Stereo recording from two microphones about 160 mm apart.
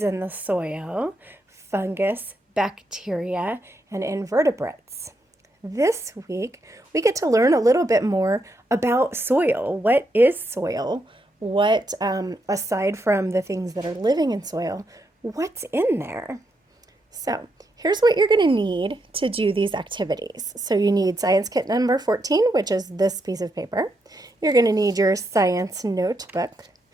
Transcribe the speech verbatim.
in the soil, fungus, bacteria, and invertebrates. This week, we get to learn a little bit more about soil. What is soil? What, um, aside from the things that are living in soil, what's in there? So here's what you're going to need to do these activities. So you need science kit number fourteen, which is this piece of paper. You're going to need your science notebook.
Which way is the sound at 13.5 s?
20° right (ahead or behind).